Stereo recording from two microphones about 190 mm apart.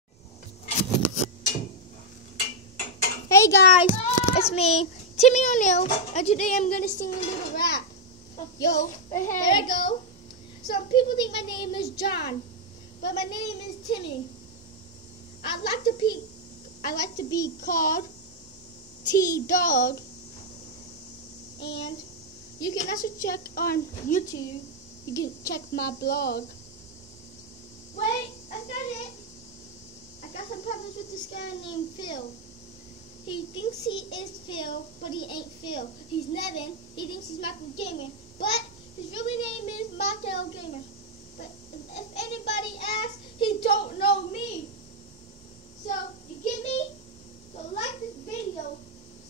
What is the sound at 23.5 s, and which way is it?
Speech, 50° left (ahead or behind).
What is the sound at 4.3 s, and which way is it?
A child's voice, 35° left (ahead or behind).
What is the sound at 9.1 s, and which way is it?
A child's voice, 45° left (ahead or behind).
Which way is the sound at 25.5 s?
55° left (ahead or behind).